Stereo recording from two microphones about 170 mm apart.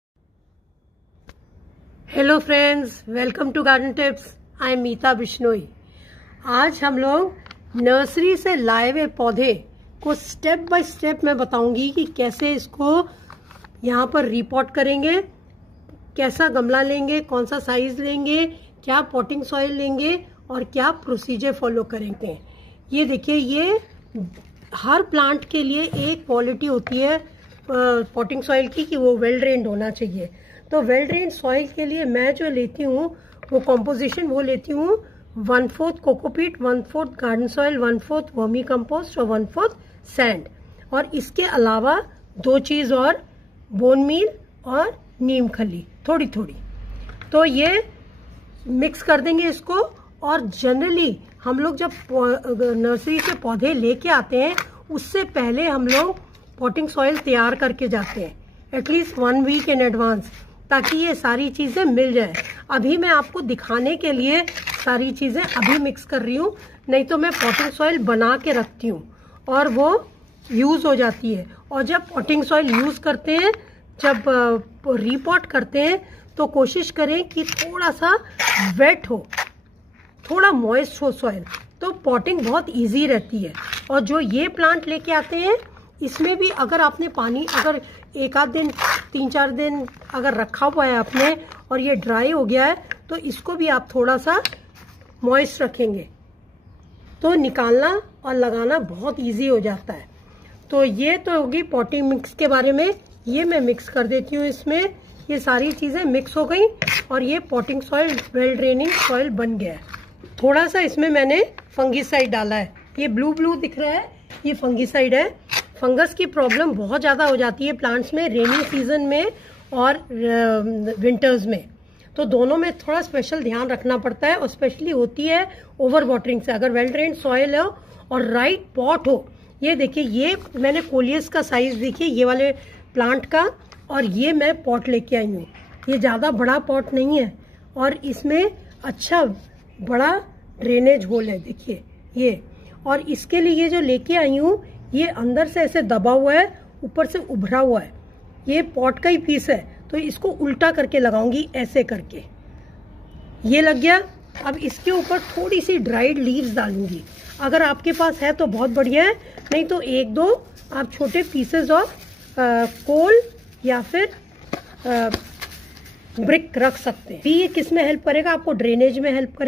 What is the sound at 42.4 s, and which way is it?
A woman's voice, centre (ahead or behind).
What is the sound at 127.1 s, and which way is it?
A woman's voice, 10° right (ahead or behind).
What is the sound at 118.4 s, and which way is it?
Speech, 25° right (ahead or behind).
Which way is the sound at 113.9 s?
35° left (ahead or behind).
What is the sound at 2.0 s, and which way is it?
A woman's voice, 10° right (ahead or behind).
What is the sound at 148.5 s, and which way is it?
Speech, 10° right (ahead or behind).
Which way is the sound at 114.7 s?
10° left (ahead or behind).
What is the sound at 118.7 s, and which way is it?
Speech, 10° right (ahead or behind).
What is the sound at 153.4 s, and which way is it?
Speech, 5° right (ahead or behind).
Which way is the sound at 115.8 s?
5° right (ahead or behind).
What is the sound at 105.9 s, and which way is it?
A woman's voice, 10° right (ahead or behind).